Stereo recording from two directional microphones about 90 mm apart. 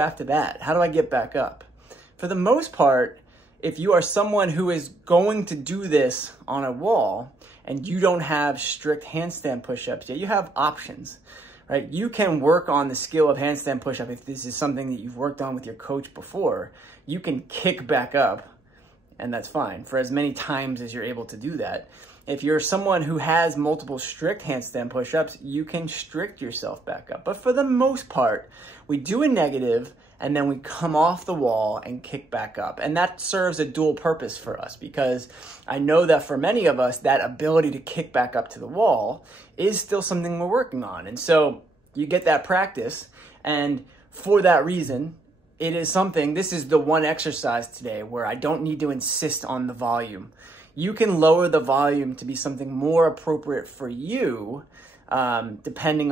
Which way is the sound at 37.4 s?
15° right (ahead or behind).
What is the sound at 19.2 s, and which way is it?
Speech, 25° right (ahead or behind).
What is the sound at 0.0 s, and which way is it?
Speech, 20° right (ahead or behind).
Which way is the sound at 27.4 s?
15° right (ahead or behind).